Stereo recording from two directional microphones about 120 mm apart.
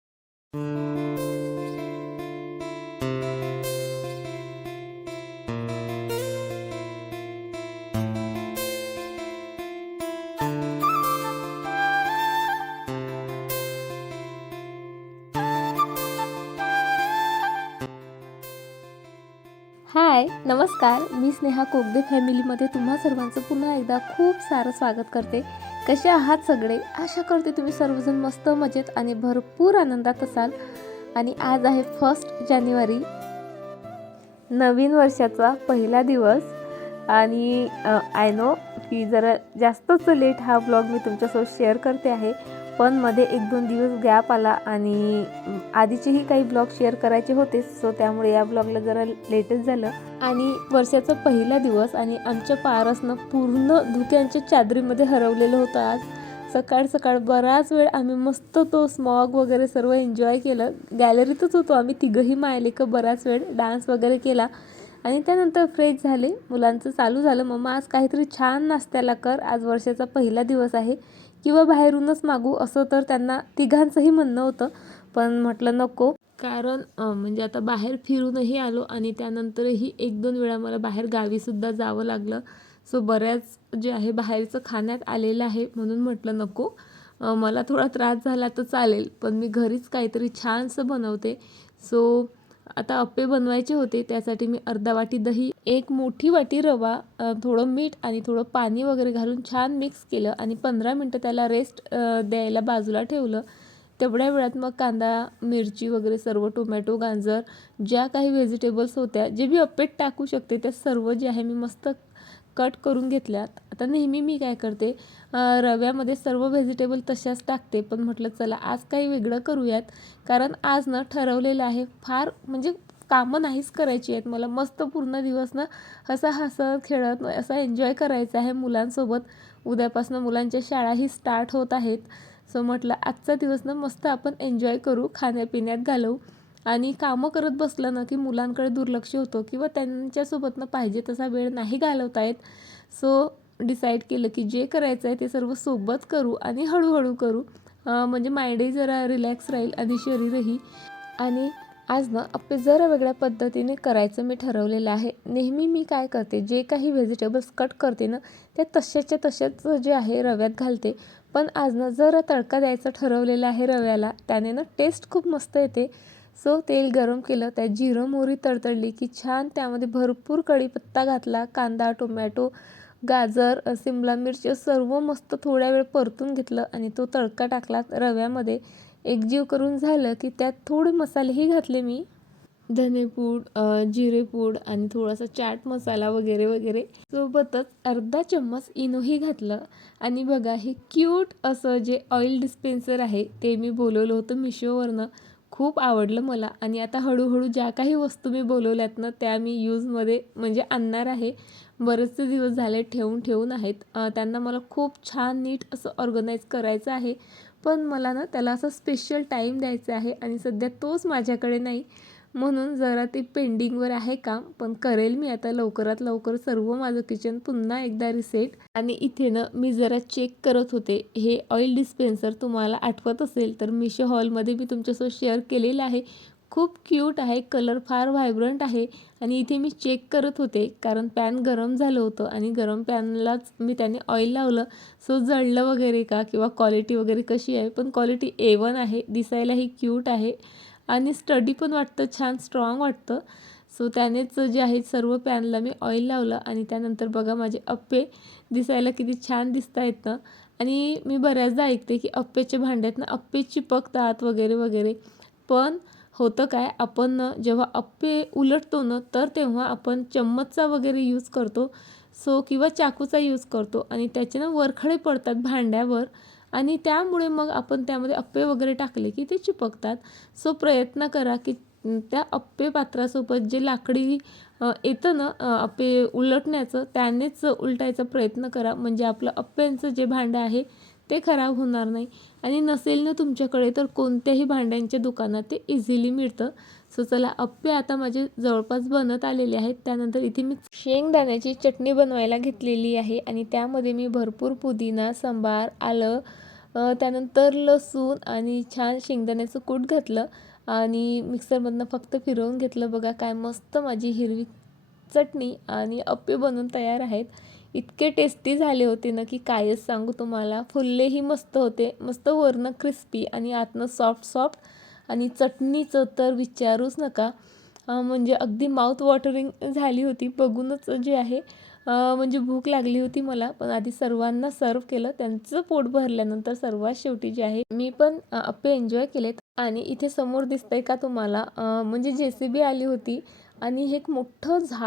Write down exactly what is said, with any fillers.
हाय नमस्कार, मी स्नेहा कोगदे फॅमिलीमध्ये तुम्हा सर्वांचं पुन्हा एकदा खूप सारं स्वागत करते। कसे आहात सगळे? आशा करते तुम्ही सर्वजण मस्त मजेत आणि भरपूर आनंदात असाल। आणि आज आहे फर्स्ट जानेवारी, नवीन वर्षाचा पहिला दिवस। आणि आय नो की जरा जास्तच लेट हा व्लॉग मी तुमच्यासोबत शेअर करते आहे, पण मध्ये एक दोन दिवस गॅप आला आणि आधीचेही काही ब्लॉग शेअर करायचे होते, सो त्यामुळे या ब्लॉगला जरा लेटच झालं। आणि वर्षाचा पहिला दिवस आणि आमच्या पारसनं पूर्ण धुक्यांच्या चादरीमध्ये हरवलेलं होतं। आज सकाळ सकाळ बराच वेळ आम्ही मस्त तो स्मॉग वगैरे सर्व एन्जॉय केलं। गॅलरीतच होतो आम्ही तिघंही मायलेक, बराच वेळ डान्स वगैरे केला आणि त्यानंतर फ्रेश झाले। मुलांचं चालू झालं, मम्मा आज काहीतरी छान नाश्त्याला कर, आज वर्षाचा पहिला दिवस आहे, किंवा बाहेरूनच मागू, असं तर त्यांना तिघांचंही म्हणणं होतं। पण म्हटलं नको, कारण म्हणजे आता बाहेर फिरूनही आलो आणि त्यानंतरही एक दोन वेळा मला बाहेर गावीसुद्धा जावं लागलं, सो बऱ्याच जे आहे बाहेरचं खाण्यात आलेलं आहे, म्हणून म्हटलं नको, मला थोडा त्रास झाला तर चालेल, पण मी घरीच काहीतरी छानसं बनवते। सो आता अप्पे बनवायचे होते, त्यासाठी मी अर्धा वाटी दही, एक मोठी वाटी रवा, थोडं मीठ आणि थोडं पाणी वगैरे घालून छान मिक्स केलं आणि पंधरा मिनटं त्याला रेस्ट द्यायला बाजूला ठेवलं। तेवढ्या वेळात मग कांदा, मिरची वगैरे सर्व, टोमॅटो, गाजर, ज्या काही व्हेजिटेबल्स होत्या जे मी अप्पेत टाकू शकते त्या सर्व जे आहे मी मस्त कट करून घेतल्यात। आता नेहमी मी काय करते, रव्यामध्ये सर्व व्हेजिटेबल तशाच टाकते, पण म्हटलं चला आज काही वेगळं करूयात, कारण आज ना ठरवलेलं आहे, फार म्हणजे कामं नाहीच करायची आहेत मला, मस्त पूर्ण दिवस ना असा हसत खेळत असा एन्जॉय करायचा आहे मुलांसोबत। उद्यापासून मुलांच्या शाळाही स्टार्ट होत आहेत, सो म्हटलं आजचा दिवस ना मस्त आपण एन्जॉय करू, खाण्यापिण्यात घालवू। आणि कामं करत बसलं ना की मुलांकडे दुर्लक्ष होतं किंवा त्यांच्यासोबत ना पाहिजे तसा वेळ नाही घालवता येत। सो डिसाईड केलं की जे करायचं आहे ते सर्व सोबत करू आणि हळूहळू करू, म्हणजे माइंडही जरा रिलॅक्स राहील आणि शरीरही। आणि आज ना अप्पे जरा वेगळ्या पद्धतीने करायचं मी ठरवलेलं आहे। नेहमी मी काय करते, जे काही व्हेजिटेबल्स कट करते ना त्या तशाच्या तशाच जे आहे रव्यात घालते, पण आज ना जरा तडका द्यायचं ठरवलेलं आहे रव्याला, त्याने ना टेस्ट खूप मस्त येते। सो तेल गरम केलं, त्यात जिरं मोहरी तडतडली की छान त्यामध्ये भरपूर कढीपत्ता घातला, कांदा, टोमॅटो, गाजर, सिमला मिरची सर्व मस्त थोड्या वेळ परतून घेतलं आणि तो तडका टाकला रव्यामध्ये। एकजीव करून झालं की त्यात थोडे मसालेही घातले मी, धनेपूड, जिरेपूड आणि थोडासा चाट मसाला वगैरे वगैरे. सोबतच अर्धा चम्मच इनोही घातलं. आणि बघा हे क्यूट असं जे ऑइल डिस्पेन्सर आहे ते मी बोलवलं होतं मिशोवरनं. खूप आवडलं मला आणि आता हळूहळू ज्या काही वस्तू मी बोलवल्यात ना त्या मी यूजमध्ये म्हणजे आणणार आहे. बरेचसे दिवस झाले ठेवून ठेवून आहेत. त्यांना मला खूप छान नीट असं ऑर्गनाईज करायचं आहे, पण मला ना त्याला असं स्पेशल टाईम द्यायचा आहे आणि सध्या तोच माझ्याकडे नाही, म्हणून जरा ते पेंडिंगवर आहे काम. पण करेल मी आता लवकरात लवकर सर्व माझं किचन पुन्हा एकदा रिसेट. आणि इथे ना मी जरा चेक करत होते हे ऑइल डिस्पेन्सर, तुम्हाला आठवत असेल तर मिशो हॉलमध्ये मी तुमच्यासोबत शेअर केलेलं आहे. खूप क्यूट आहे, कलर फार व्हायब्रंट आहे. आणि इथे मी चेक करत होते कारण पॅन गरम झालं होतं आणि गरम पॅनलाच मी त्याने ऑइल लावलं. सो जळलं वगैरे का किंवा क्वालिटी वगैरे कशी आहे, पण क्वालिटी ए वन आहे. दिसायलाही क्यूट आहे आणि स्टडी पण वाटतं, छान स्ट्रॉंग वाटतं. सो त्यानेच जे आहे सर्व पॅनला मी ऑइल लावलं आणि त्यानंतर बघा माझे अप्पे दिसायला किती छान दिसत आहेत ना. आणि मी बऱ्याचदा ऐकते की अप्पेच्या भांड्यात ना अप्पे चिपकतात वगैरे वगैरे, पण होतं काय, आपण जेव्हा अप्पे उलटतो ना तर तेव्हा आपण चम्मचचा वगैरे यूज करतो सो किंवा चाकूचा यूज करतो आणि त्याचे ना वरखडे पडतात भांड्यावर आणि त्यामुळे मग आपण त्यामध्ये अप्पे वगैरे टाकले की ते चिपकतात. सो प्रयत्न करा की त्या अप्पे पात्रासोबत जे लाकडी येतं ना अप्पे उलटण्याचं त्यानेच उलटायचा प्रयत्न करा, म्हणजे आपलं अप्प्यांचं जे भांडं आहे ते खराब होणार नाही. आणि नसेल ना तुमच्याकडे तर कोणत्याही भांड्यांच्या दुकानात ते इझिली मिळतं. सो चला अप्पे आता माझे जवळपास बनत आलेले आहेत. त्यानंतर इथे मी शेंगदाण्याची चटणी बनवायला घेतलेली आहे आणि त्यामध्ये मी भरपूर पुदिना, सांबार, आलं, त्यानंतर लसूण आणि छान शेंगदाण्याचं कूट घातलं आणि मिक्सरमधनं फक्त फिरवून घेतलं. बघा काय मस्त माझी हिरवी चटणी आणि अप्पे बनवून तयार आहेत. इतके टेस्टी झाले होते ना की कायच सांगू तुम्हाला. फुललेही मस्त होते, मस्त वरनं क्रिस्पी आणि आतनं सॉफ्ट सॉफ्ट. आणि चटणीचं तर विचारूच नका, म्हणजे अगदी माउथ वॉटरिंग झाली होती बघूनच. जे आहे म्हणजे भूक लागली होती मला, पण आधी सर्वांना सर्व केलं. त्यांचं पोट भरल्यानंतर सर्वात शेवटी जे आहे मी पण अप्पे एन्जॉय केलेत. आणि इथे समोर दिसतंय का तुम्हाला, म्हणजे जे सी बी आली होती आणि हे एक मोठं झाड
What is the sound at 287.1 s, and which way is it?
A woman's voice, 45° left (ahead or behind).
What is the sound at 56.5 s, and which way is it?
A woman's voice, 50° left (ahead or behind).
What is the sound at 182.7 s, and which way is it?
A woman's voice, 60° left (ahead or behind).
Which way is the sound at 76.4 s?
55° left (ahead or behind).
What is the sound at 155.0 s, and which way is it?
A woman's voice, 25° left (ahead or behind).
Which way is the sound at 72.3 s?
40° left (ahead or behind).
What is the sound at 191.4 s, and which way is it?
A woman's voice, 45° left (ahead or behind).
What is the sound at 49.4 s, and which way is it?
Speech, centre (ahead or behind).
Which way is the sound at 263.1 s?
55° left (ahead or behind).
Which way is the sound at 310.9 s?
50° left (ahead or behind).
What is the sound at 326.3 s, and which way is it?
A woman's voice, 40° left (ahead or behind).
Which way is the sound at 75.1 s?
15° left (ahead or behind).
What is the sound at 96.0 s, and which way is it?
A woman's voice, 45° left (ahead or behind).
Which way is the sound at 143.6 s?
45° left (ahead or behind).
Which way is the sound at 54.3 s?
50° left (ahead or behind).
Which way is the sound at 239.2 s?
50° left (ahead or behind).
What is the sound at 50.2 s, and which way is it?
Speech, 60° left (ahead or behind).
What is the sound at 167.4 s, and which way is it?
A woman's voice, 25° left (ahead or behind).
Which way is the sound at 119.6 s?
40° left (ahead or behind).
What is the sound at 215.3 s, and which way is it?
Speech, 35° left (ahead or behind).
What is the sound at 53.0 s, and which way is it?
Speech, centre (ahead or behind).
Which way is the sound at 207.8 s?
30° left (ahead or behind).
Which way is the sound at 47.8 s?
Centre (ahead or behind).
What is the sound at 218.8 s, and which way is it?
Speech, 60° left (ahead or behind).